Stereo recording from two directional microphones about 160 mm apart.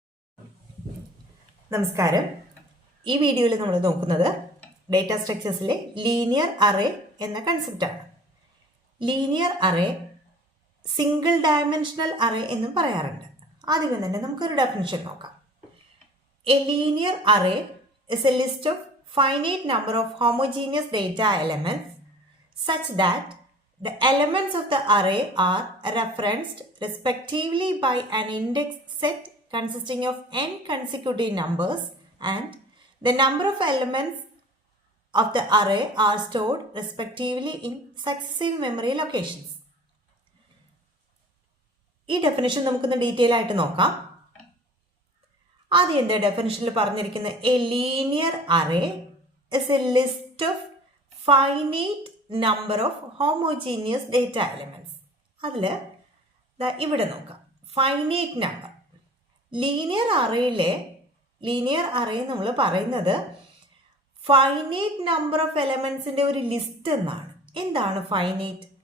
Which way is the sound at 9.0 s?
30° right (ahead or behind).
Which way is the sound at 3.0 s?
30° right (ahead or behind).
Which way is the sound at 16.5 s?
30° right (ahead or behind).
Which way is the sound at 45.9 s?
30° right (ahead or behind).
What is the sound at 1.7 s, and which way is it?
A woman's voice, 20° right (ahead or behind).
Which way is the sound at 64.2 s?
30° right (ahead or behind).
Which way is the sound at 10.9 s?
25° right (ahead or behind).